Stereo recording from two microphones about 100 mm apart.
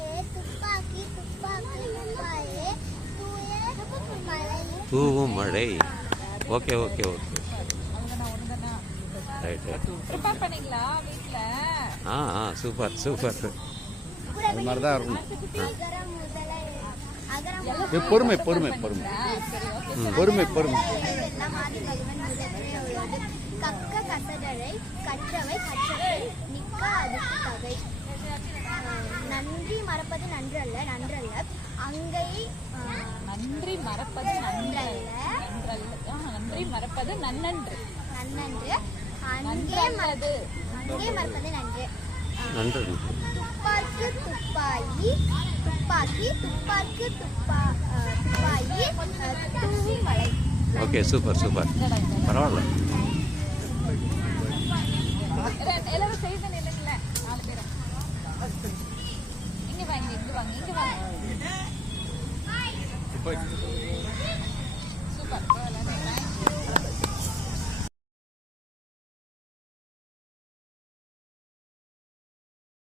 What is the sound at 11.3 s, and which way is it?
Music, 55° left (ahead or behind).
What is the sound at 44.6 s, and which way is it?
Speech, centre (ahead or behind).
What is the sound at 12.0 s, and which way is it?
Speech, 5° right (ahead or behind).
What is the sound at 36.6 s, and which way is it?
Speech, 50° left (ahead or behind).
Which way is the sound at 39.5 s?
35° left (ahead or behind).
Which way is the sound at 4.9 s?
Centre (ahead or behind).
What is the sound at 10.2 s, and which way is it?
Speech, 55° left (ahead or behind).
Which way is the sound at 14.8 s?
10° right (ahead or behind).